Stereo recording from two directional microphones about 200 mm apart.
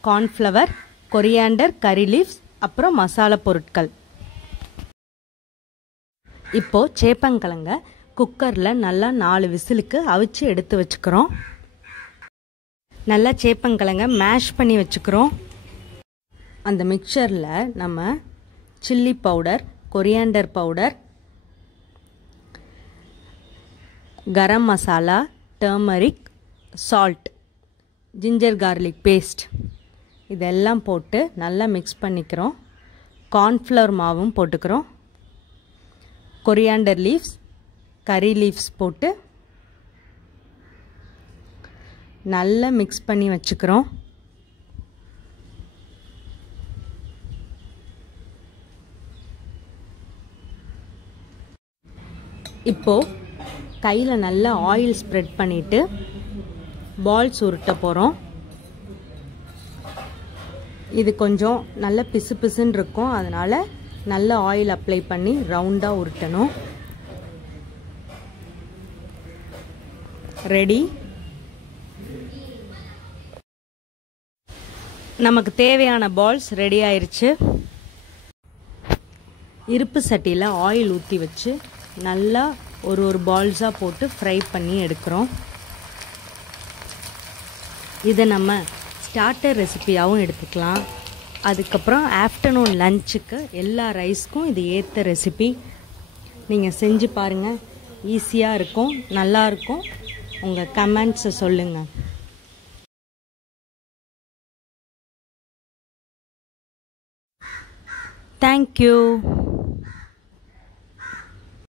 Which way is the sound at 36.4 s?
30° left (ahead or behind).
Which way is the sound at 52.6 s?
30° left (ahead or behind).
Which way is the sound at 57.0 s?
30° left (ahead or behind).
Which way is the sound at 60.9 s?
20° left (ahead or behind).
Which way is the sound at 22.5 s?
25° left (ahead or behind).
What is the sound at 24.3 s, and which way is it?
A woman's voice, 30° left (ahead or behind).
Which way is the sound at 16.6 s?
20° left (ahead or behind).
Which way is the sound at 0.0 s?
35° left (ahead or behind).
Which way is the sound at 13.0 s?
40° left (ahead or behind).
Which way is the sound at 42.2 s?
25° left (ahead or behind).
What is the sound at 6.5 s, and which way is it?
A woman's voice, 35° left (ahead or behind).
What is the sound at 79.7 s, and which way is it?
Speech, 35° left (ahead or behind).